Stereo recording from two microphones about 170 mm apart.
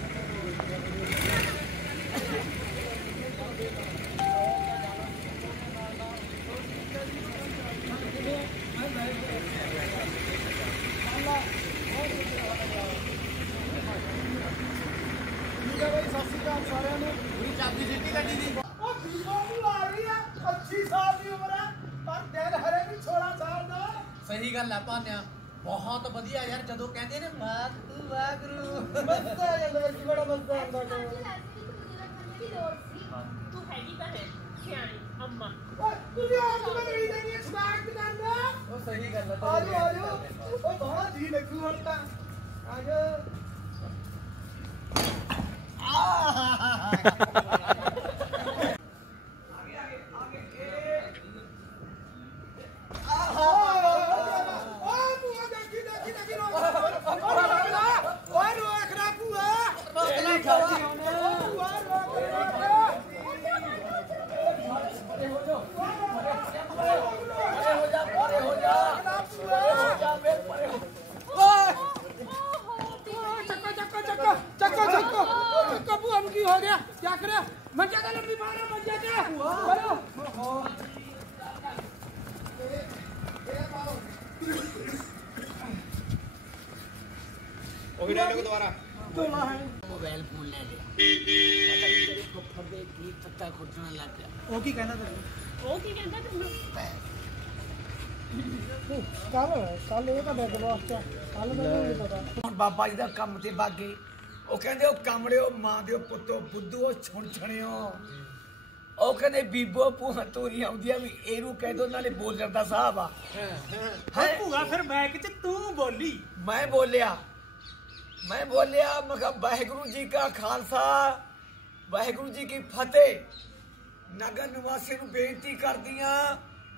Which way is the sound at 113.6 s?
20° right (ahead or behind).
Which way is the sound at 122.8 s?
15° left (ahead or behind).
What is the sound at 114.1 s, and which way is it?
A man's voice, 5° right (ahead or behind).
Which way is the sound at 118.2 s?
Centre (ahead or behind).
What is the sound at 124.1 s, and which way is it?
A man's voice, 70° left (ahead or behind).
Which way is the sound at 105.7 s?
75° left (ahead or behind).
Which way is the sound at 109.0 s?
Centre (ahead or behind).